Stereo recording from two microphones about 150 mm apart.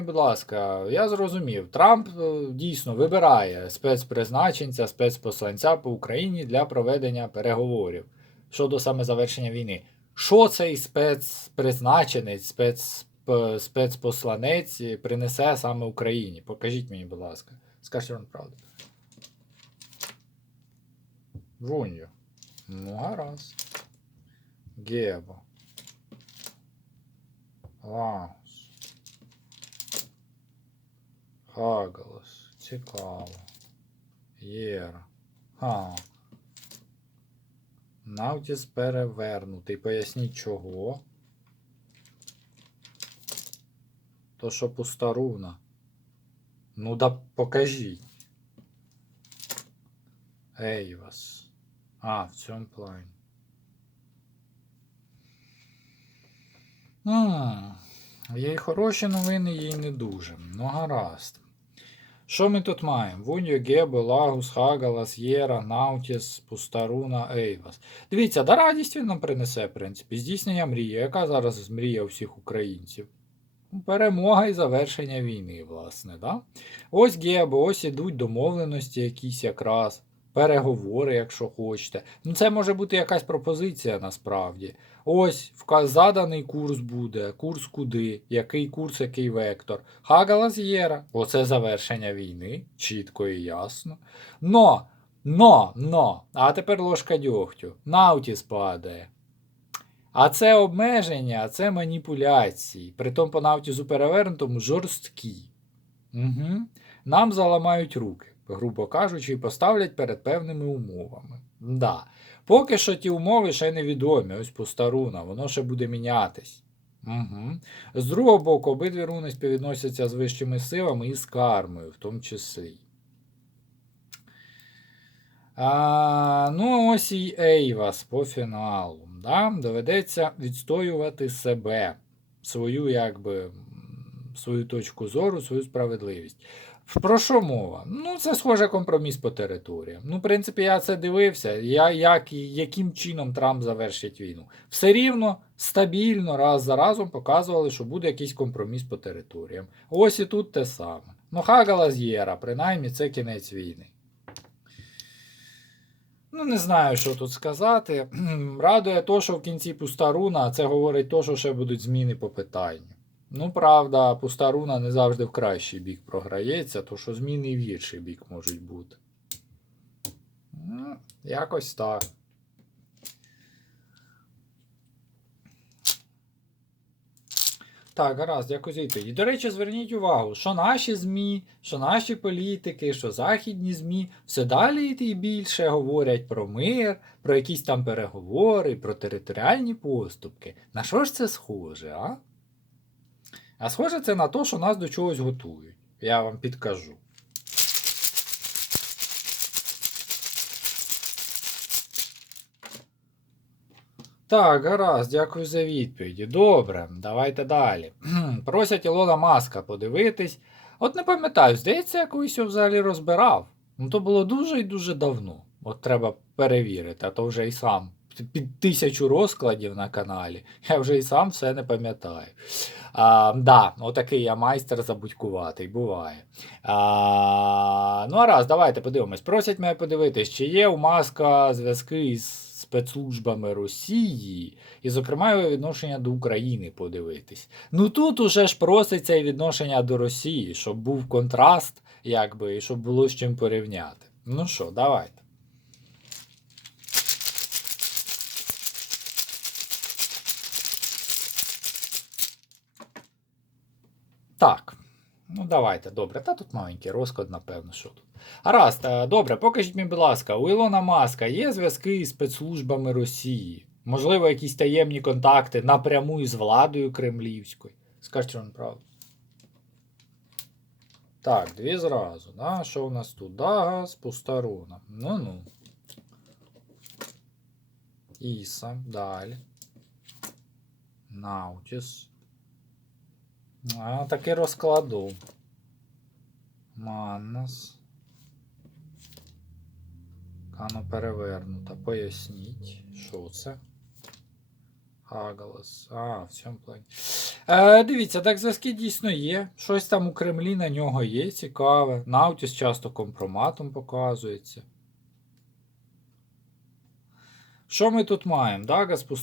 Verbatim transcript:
Будь ласка, я зрозумів, Трамп дійсно вибирає спецпризначенця, спецпосланця по Україні для проведення переговорів щодо саме завершення війни. Що цей спецпризначенець, спец, спецпосланець принесе саме Україні? Покажіть мені, будь ласка. Скажіть вам правду. Вуньо. Ну, гаразд. Гебо. Лаус. Хагалас. Цікаво. Єра. Ха. Навтіс перевернутий. Поясніть чого. То що пуста руна. Ну да покажіть. Ейвас. А, в цьому плані. А, є й хороші новини, є й не дуже. Ну гаразд. Що ми тут маємо? Вуньо, Гебо, Лагус, Хагалас, Єра, Наутіс, пуста руна, Ейвас. Дивіться, да радість він нам принесе, в принципі. Здійснення мрії. Яка зараз мрія у всіх українців? Перемога і завершення війни, власне. Да? Ось Гебо, ось ідуть домовленості якісь якраз. Переговори, якщо хочете. Ну, це може бути якась пропозиція насправді. Ось заданий курс буде, курс куди, який курс, який вектор. Хагалас, Єра. Оце завершення війни, чітко і ясно. Но, но, но, а тепер ложка дьогтю. Наутіс падає. А це обмеження, це маніпуляції. Притом по Наутісу перевернутому жорсткі. Угу. Нам заламають руки, грубо кажучи, і поставлять перед певними умовами. Да. Поки що ті умови ще невідомі. Ось пуста руна, воно ще буде мінятись. Угу. З другого боку, обидві руни співвідносяться з вищими силами і з кармою, в тому числі. А, ну, ось і Ейвас по фіналу. Да? Доведеться відстоювати себе, свою, якби, свою точку зору, свою справедливість. Про що мова? Ну, це схоже компроміс по територіям. Ну, в принципі, я це дивився. Я, як, яким чином Трамп завершить війну. Все рівно, стабільно, раз за разом показували, що буде якийсь компроміс по територіям. Ось і тут те саме. Ну, Хагалас, Єра, принаймні, це кінець війни. Ну, не знаю, що тут сказати. Радує то, що в кінці пуста руна, а це говорить то, що ще будуть зміни по питанню. Ну, правда, пуста руна не завжди в кращий бік програється, то що зміни і в гірший бік можуть бути. Ну, якось так. Так, гаразд, якось відповіді. До речі, зверніть увагу, що наші ЗМІ, що наші політики, що західні ЗМІ все далі і більше говорять про мир, про якісь там переговори, про територіальні поступки. На що ж це схоже, а? А схоже це на те, що нас до чогось готують. Я вам підкажу. Так, гаразд, дякую за відповіді. Добре, давайте далі. Просять Ілона Маска подивитись. От не пам'ятаю, здається, я колись його взагалі розбирав. Ну то було дуже і дуже давно. От треба перевірити, а то вже і сам. Під тисячу розкладів на каналі. Я вже і сам все не пам'ятаю. А, да, отакий я майстер забудькуватий, буває. А, ну а раз, давайте подивимось. Просять мене подивитись, чи є у Маска зв'язки із спецслужбами Росії, і, зокрема, його відношення до України подивитись. Ну тут уже ж проситься і відношення до Росії, щоб був контраст, якби, і щоб було з чим порівняти. Ну що, давайте. Так, ну давайте, добре. Та тут маленький розклад, напевно, що тут. Гаразд, добре, покажіть мені, будь ласка, у Ілона Маска є зв'язки із спецслужбами Росії? Можливо, якісь таємні контакти напряму із владою кремлівською? Скажіть вам правду. Так, дві зразу. Да? Що у нас тут? Дага з Пусторона. Ну-ну. Іса, далі. Наутіс. А, таки розкладу. Маннас. Ану перевернута. Поясніть, що це? Агалас. А, в цьому плані. Е, дивіться, так зв'язки дійсно є. Щось там у Кремлі на нього є цікаве. Наутіс часто компроматом показується. Що ми тут маємо? Дага з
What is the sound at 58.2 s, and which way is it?
Speech, 25° left (ahead or behind).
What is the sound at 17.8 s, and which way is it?
Speech, 25° left (ahead or behind).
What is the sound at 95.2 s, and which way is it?
Speech, 45° left (ahead or behind).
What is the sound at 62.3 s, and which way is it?
Speech, 55° left (ahead or behind).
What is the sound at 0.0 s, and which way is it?
Speech, 40° left (ahead or behind).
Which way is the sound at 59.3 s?
30° left (ahead or behind).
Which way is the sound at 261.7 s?
45° left (ahead or behind).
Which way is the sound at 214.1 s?
35° left (ahead or behind).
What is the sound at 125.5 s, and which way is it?
Speech, 40° left (ahead or behind).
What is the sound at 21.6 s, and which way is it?
Speech, 25° left (ahead or behind).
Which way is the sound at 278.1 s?
25° left (ahead or behind).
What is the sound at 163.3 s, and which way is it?
Speech, 35° left (ahead or behind).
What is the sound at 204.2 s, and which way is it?
Speech, 35° left (ahead or behind).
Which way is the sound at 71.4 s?
40° left (ahead or behind).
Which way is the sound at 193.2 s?
30° left (ahead or behind).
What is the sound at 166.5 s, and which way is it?
Speech, 30° left (ahead or behind).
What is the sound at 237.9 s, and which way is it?
Speech, 35° left (ahead or behind).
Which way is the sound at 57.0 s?
40° left (ahead or behind).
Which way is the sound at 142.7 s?
40° left (ahead or behind).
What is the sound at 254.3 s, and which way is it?
Speech, 35° left (ahead or behind).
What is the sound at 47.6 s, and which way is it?
Speech, 20° left (ahead or behind).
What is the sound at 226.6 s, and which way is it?
Speech, 45° left (ahead or behind).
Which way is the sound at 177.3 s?
30° left (ahead or behind).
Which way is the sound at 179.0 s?
45° left (ahead or behind).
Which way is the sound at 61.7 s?
40° left (ahead or behind).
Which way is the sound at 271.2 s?
25° left (ahead or behind).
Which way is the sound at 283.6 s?
25° left (ahead or behind).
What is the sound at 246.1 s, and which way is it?
Coin, 65° left (ahead or behind).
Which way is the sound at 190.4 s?
35° left (ahead or behind).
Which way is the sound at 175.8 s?
30° left (ahead or behind).